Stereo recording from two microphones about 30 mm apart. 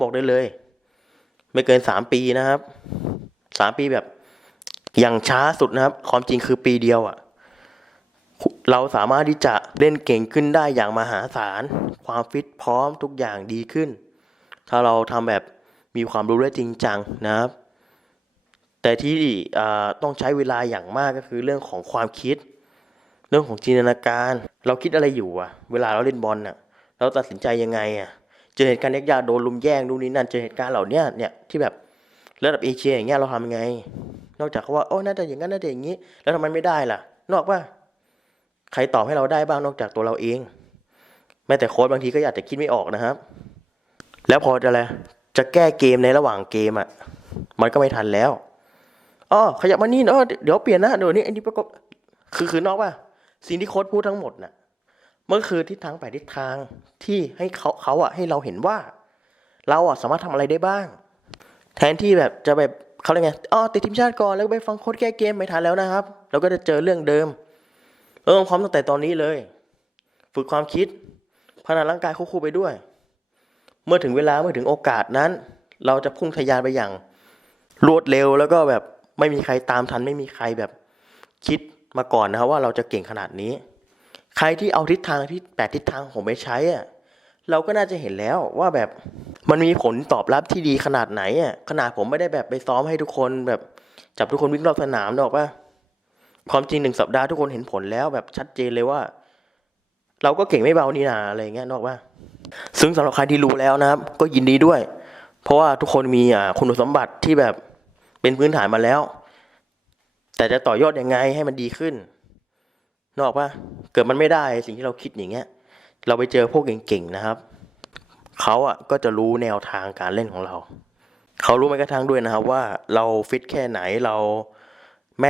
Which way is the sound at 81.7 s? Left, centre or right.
Right.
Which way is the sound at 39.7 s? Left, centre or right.
Right.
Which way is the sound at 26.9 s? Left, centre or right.
Centre.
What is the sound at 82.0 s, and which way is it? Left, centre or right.
A man's voice, centre.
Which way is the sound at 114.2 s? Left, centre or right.
Right.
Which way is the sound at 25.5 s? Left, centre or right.
Right.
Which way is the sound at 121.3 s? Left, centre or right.
Right.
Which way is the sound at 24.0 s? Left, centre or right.
Right.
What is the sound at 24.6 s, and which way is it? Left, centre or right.
A man's voice, right.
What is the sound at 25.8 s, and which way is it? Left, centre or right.
Speech, centre.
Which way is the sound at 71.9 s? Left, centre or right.
Right.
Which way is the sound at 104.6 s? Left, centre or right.
Centre.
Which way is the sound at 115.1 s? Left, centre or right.
Centre.